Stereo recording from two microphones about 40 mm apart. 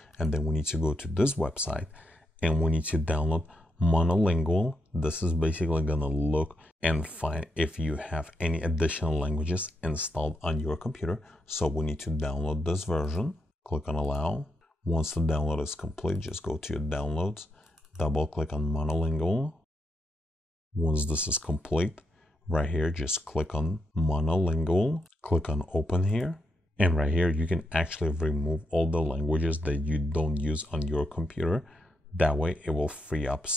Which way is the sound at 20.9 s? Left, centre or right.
Right.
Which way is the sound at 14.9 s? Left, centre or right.
Centre.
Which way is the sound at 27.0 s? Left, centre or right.
Right.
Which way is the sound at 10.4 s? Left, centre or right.
Centre.